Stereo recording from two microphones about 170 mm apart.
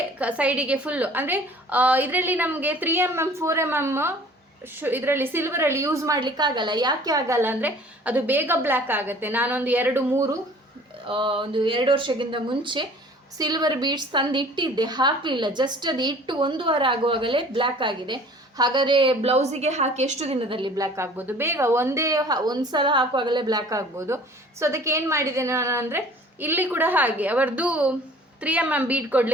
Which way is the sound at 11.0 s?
30° right (ahead or behind).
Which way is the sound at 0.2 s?
10° right (ahead or behind).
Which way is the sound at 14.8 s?
25° right (ahead or behind).